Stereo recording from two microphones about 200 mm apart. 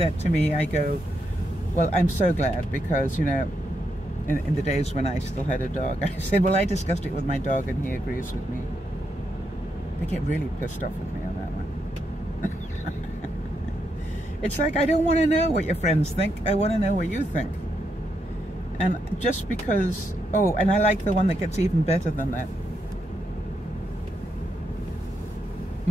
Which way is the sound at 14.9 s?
35° left (ahead or behind).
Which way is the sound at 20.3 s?
35° left (ahead or behind).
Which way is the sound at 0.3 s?
35° left (ahead or behind).